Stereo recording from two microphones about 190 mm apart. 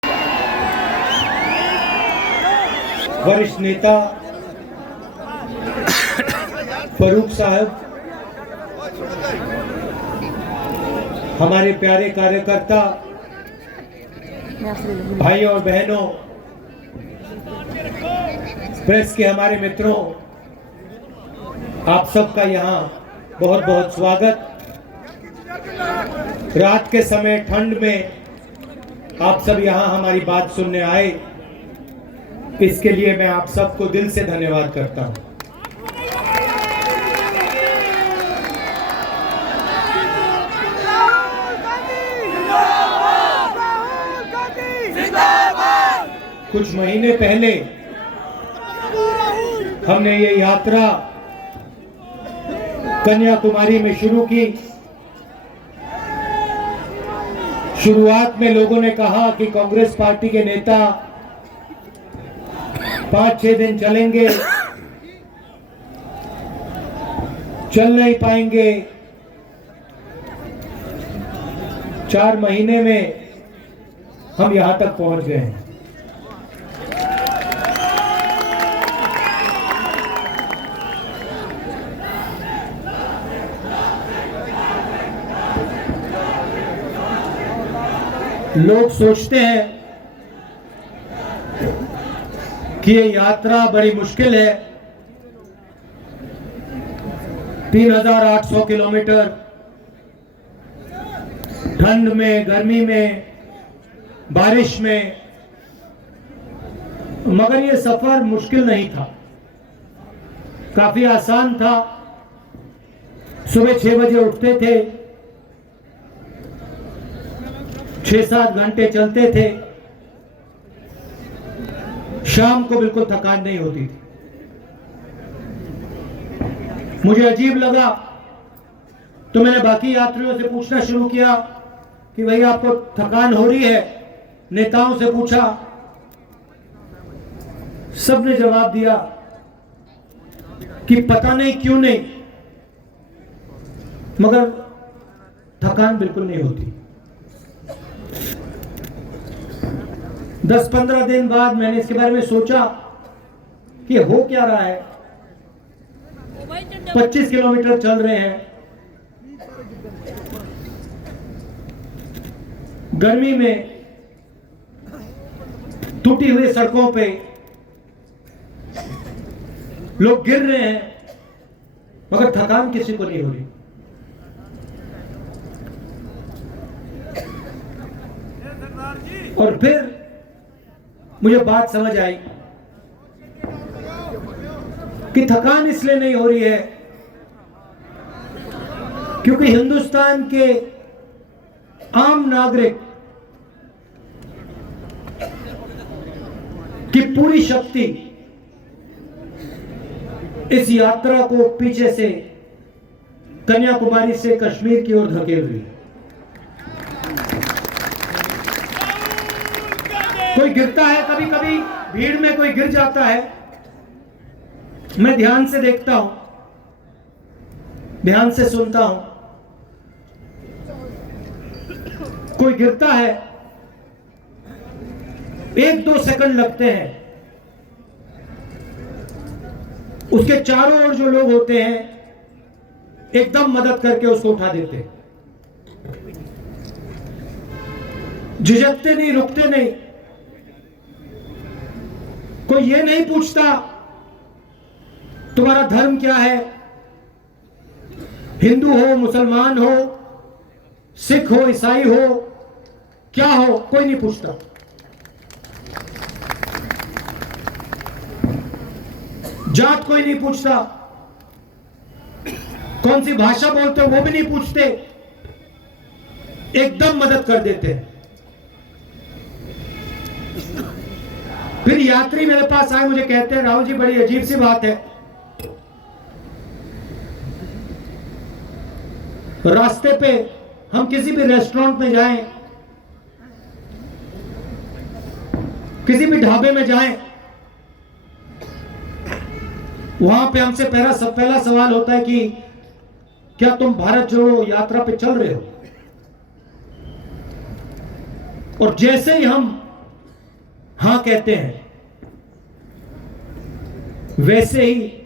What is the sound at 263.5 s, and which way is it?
Speech, 35° left (ahead or behind).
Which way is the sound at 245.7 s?
40° left (ahead or behind).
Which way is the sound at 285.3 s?
70° left (ahead or behind).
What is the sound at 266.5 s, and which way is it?
Speech, 35° left (ahead or behind).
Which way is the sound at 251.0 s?
35° left (ahead or behind).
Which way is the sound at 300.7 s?
35° left (ahead or behind).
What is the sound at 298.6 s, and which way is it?
Speech, 35° left (ahead or behind).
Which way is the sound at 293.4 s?
35° left (ahead or behind).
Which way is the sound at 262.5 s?
35° left (ahead or behind).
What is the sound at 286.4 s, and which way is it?
Speech, 35° left (ahead or behind).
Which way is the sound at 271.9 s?
35° left (ahead or behind).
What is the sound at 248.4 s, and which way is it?
A man's voice, 35° left (ahead or behind).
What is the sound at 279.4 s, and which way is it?
Speech, 35° left (ahead or behind).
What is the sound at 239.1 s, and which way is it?
A man's voice, 35° left (ahead or behind).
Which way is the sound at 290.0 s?
35° left (ahead or behind).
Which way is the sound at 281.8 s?
35° left (ahead or behind).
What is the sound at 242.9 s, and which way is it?
A man's voice, 35° left (ahead or behind).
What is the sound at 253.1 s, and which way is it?
A man's voice, 35° left (ahead or behind).